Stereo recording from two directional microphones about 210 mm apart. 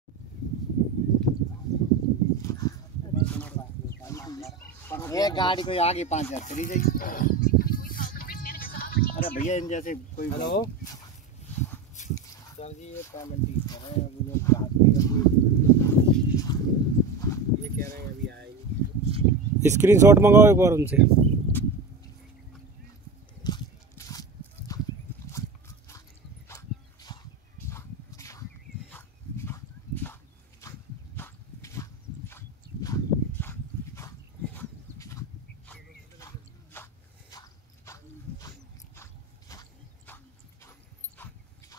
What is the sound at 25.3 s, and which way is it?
Pig, 15° left (ahead or behind).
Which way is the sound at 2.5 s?
15° left (ahead or behind).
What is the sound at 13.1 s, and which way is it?
Speech, 15° left (ahead or behind).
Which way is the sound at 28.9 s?
10° left (ahead or behind).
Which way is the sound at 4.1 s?
15° left (ahead or behind).